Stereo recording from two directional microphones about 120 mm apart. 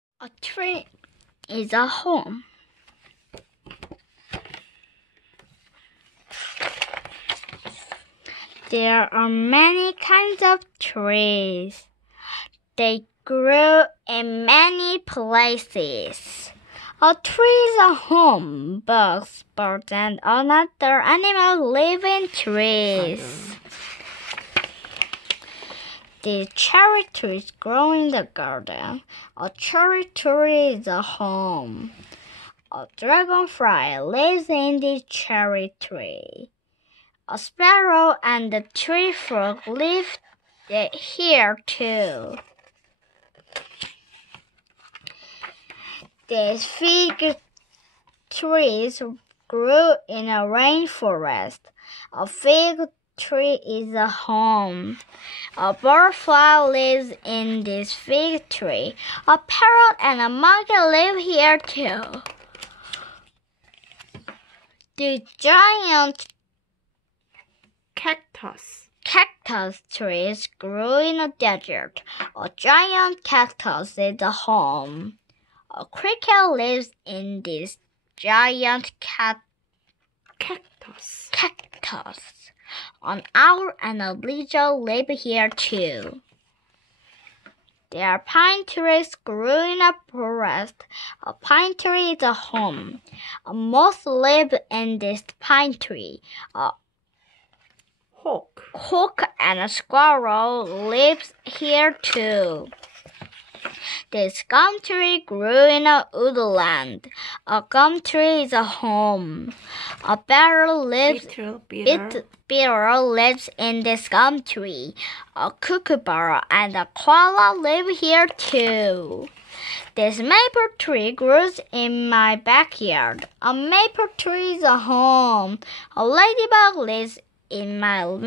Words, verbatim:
A tree is a home. There are many kinds of trees. They grow in many places. A tree is a home. Bugs, birds, and other animals live in trees. The cherry trees grow in the garden. A cherry tree is a home. A dragonfly lives in the cherry tree. A sparrow and the tree frog live here too. The fig trees grew in a rainforest. A fig tree is a home. A butterfly lives in this fig tree. A parrot and a monkey live here too. The giant cactus cactus trees grew in a desert. A giant cactus is a home. A cricket lives in this giant cat cactus. cactus. An owl and a lizard live here too. There are pine trees grew in a forest. A pine tree is a home. A moth lives in this pine tree. A hawk, hawk and a squirrel lives here too. This gum tree grew in a woodland. A gum tree is a home. A bear lives, beetle, beetle. bear lives in this gum tree. A kookaburra and a koala live here too. This maple tree grows in my backyard. A maple tree is a home. A ladybug lives in my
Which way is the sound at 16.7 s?
80° left.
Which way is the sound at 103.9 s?
40° left (ahead or behind).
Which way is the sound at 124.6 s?
90° left.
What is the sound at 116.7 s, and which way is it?
Speech, 35° left (ahead or behind).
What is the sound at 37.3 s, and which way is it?
Speech, 65° left (ahead or behind).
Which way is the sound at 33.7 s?
60° left (ahead or behind).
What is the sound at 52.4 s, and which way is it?
A woman's voice, 70° left (ahead or behind).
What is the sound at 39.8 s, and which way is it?
A woman's voice, 40° left (ahead or behind).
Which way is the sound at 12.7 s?
55° left (ahead or behind).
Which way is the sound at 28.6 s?
75° left (ahead or behind).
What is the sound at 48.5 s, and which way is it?
Speech, 65° left (ahead or behind).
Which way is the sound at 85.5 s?
50° left (ahead or behind).